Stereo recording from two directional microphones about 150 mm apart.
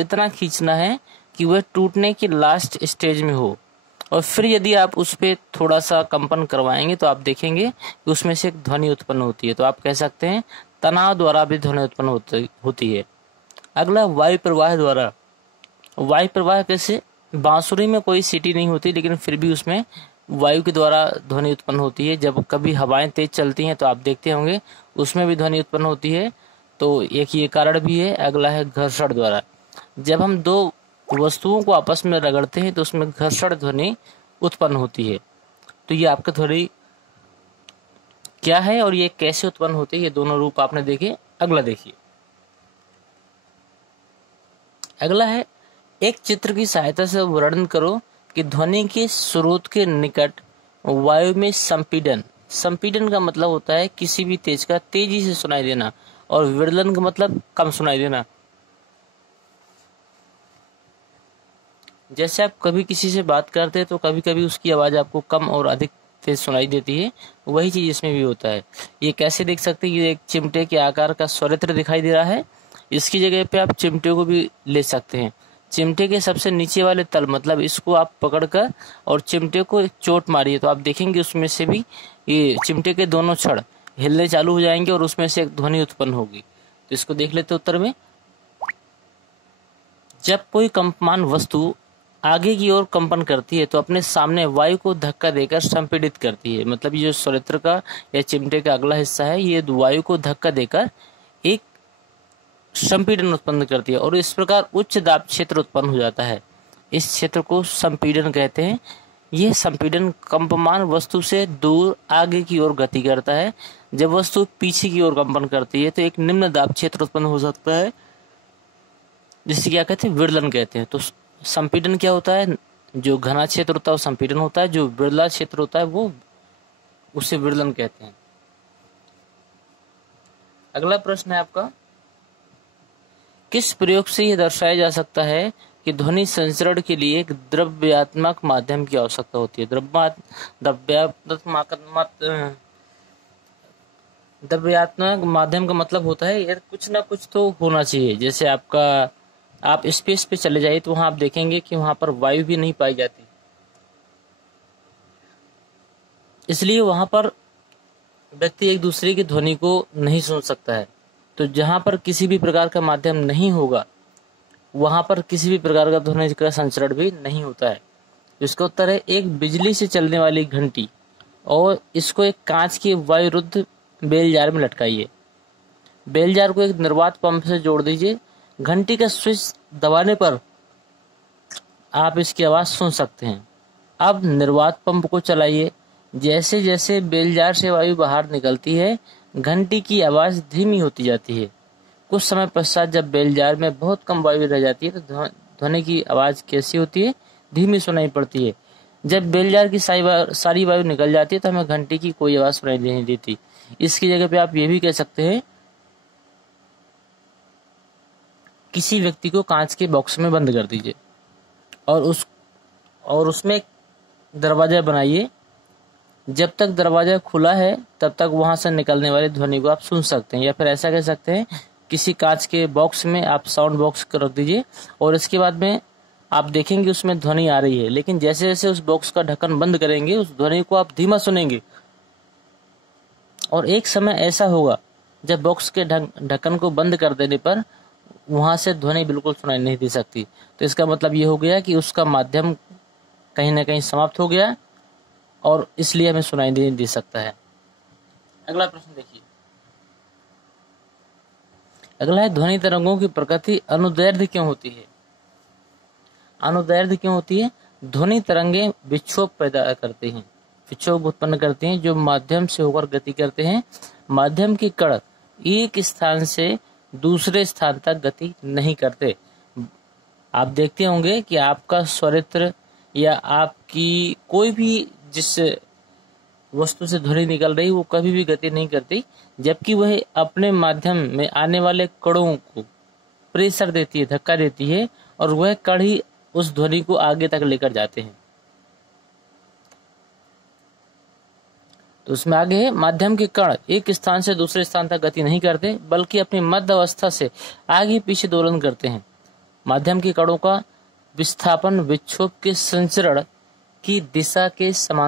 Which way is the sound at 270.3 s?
35° right (ahead or behind).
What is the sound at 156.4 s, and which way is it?
Speech, 35° right (ahead or behind).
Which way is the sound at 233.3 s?
30° right (ahead or behind).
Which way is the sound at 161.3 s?
35° right (ahead or behind).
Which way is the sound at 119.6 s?
55° right (ahead or behind).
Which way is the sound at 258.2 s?
30° right (ahead or behind).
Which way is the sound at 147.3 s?
35° right (ahead or behind).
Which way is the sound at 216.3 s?
30° right (ahead or behind).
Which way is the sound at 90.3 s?
45° right (ahead or behind).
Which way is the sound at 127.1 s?
40° right (ahead or behind).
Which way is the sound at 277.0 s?
35° right (ahead or behind).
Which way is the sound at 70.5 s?
40° right (ahead or behind).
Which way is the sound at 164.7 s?
30° right (ahead or behind).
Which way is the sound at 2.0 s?
55° right (ahead or behind).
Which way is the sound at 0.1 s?
50° right (ahead or behind).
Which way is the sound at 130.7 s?
25° right (ahead or behind).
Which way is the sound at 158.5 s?
25° right (ahead or behind).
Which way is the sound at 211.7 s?
30° right (ahead or behind).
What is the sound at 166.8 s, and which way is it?
Speech, 25° right (ahead or behind).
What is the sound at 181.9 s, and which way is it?
Speech, 35° right (ahead or behind).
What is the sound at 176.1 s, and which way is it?
Speech, 35° right (ahead or behind).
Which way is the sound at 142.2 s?
30° right (ahead or behind).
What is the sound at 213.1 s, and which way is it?
Speech, 20° right (ahead or behind).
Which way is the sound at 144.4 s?
20° right (ahead or behind).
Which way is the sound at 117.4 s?
55° right (ahead or behind).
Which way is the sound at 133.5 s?
45° right (ahead or behind).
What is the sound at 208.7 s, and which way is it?
Speech, 25° right (ahead or behind).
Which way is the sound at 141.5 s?
15° right (ahead or behind).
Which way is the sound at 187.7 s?
30° right (ahead or behind).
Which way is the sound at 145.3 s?
40° right (ahead or behind).